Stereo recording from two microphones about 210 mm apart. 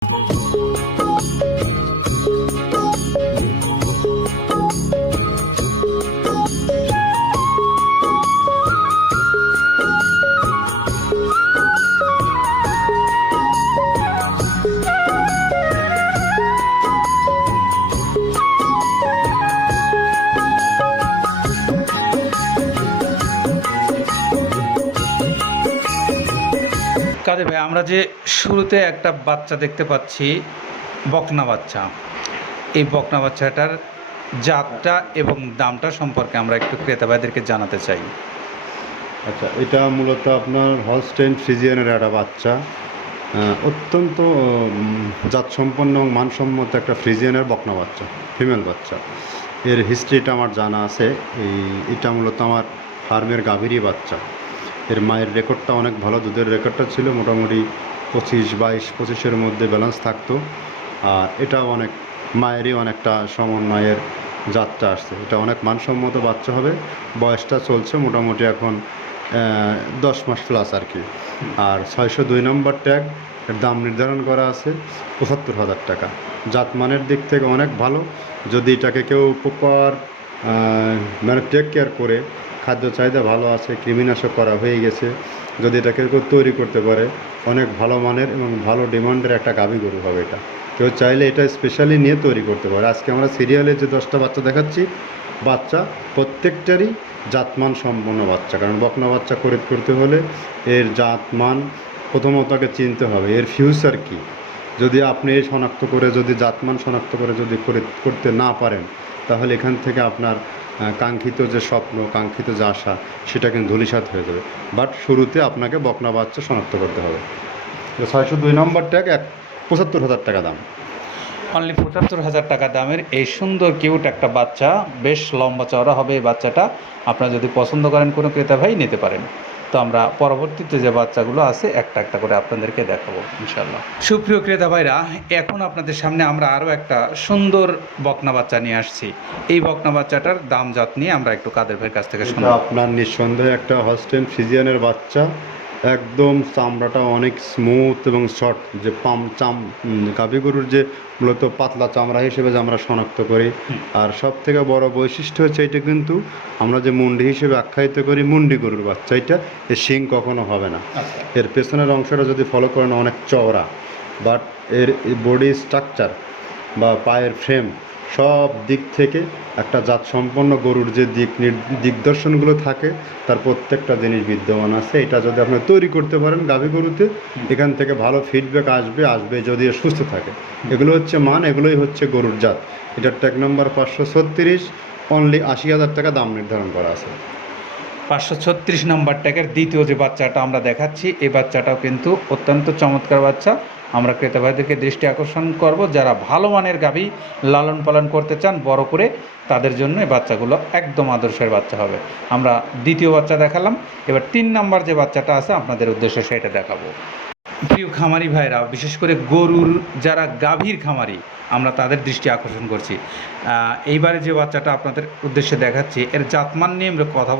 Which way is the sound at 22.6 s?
Centre (ahead or behind).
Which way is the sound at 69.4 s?
60° right (ahead or behind).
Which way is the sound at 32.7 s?
50° right (ahead or behind).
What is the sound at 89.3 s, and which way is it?
Speech, 45° right (ahead or behind).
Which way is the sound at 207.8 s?
45° right (ahead or behind).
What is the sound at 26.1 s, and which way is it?
Music, 10° right (ahead or behind).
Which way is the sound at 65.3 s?
55° right (ahead or behind).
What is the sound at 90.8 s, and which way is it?
Speech, 45° right (ahead or behind).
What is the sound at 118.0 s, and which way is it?
Speech, 35° right (ahead or behind).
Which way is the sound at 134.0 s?
50° right (ahead or behind).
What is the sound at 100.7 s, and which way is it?
Speech, 50° right (ahead or behind).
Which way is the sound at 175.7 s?
45° right (ahead or behind).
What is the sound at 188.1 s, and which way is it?
Speech, 40° right (ahead or behind).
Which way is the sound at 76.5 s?
55° right (ahead or behind).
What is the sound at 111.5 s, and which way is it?
Speech, 50° right (ahead or behind).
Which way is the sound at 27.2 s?
40° right (ahead or behind).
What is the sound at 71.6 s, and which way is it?
Speech, 55° right (ahead or behind).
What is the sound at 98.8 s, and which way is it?
Speech, 50° right (ahead or behind).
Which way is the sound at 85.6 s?
45° right (ahead or behind).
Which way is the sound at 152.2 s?
50° right (ahead or behind).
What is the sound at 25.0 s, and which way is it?
Music, 15° left (ahead or behind).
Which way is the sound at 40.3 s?
45° right (ahead or behind).